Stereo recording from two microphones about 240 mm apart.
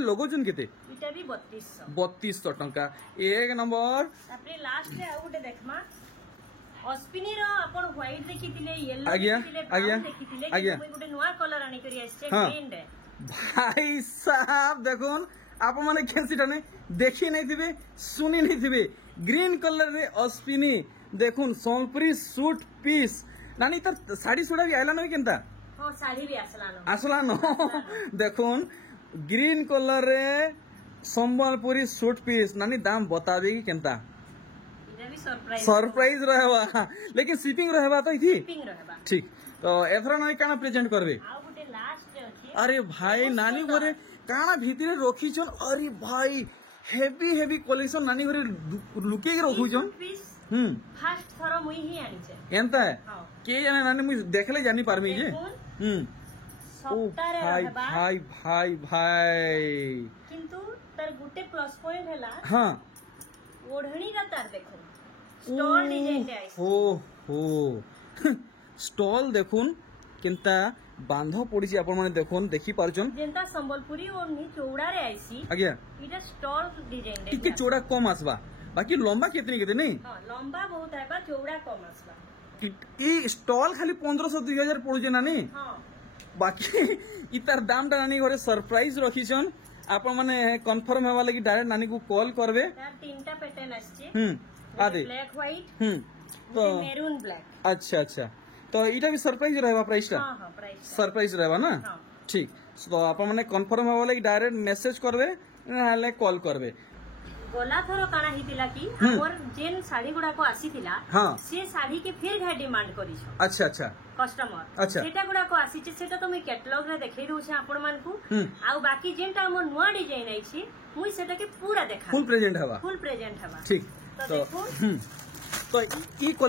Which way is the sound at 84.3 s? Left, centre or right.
Centre.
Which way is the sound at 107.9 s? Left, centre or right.
Centre.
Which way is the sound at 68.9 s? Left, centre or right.
Centre.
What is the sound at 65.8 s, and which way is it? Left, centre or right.
A woman's voice, centre.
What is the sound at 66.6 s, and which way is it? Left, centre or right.
Speech, centre.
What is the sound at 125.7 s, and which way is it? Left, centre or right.
A woman's voice, centre.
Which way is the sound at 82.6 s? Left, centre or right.
Centre.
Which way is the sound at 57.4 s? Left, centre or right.
Centre.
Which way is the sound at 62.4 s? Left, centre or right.
Centre.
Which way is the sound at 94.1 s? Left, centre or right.
Centre.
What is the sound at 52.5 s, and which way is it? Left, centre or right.
A woman's voice, centre.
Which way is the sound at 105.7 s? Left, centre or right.
Centre.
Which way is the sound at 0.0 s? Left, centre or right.
Centre.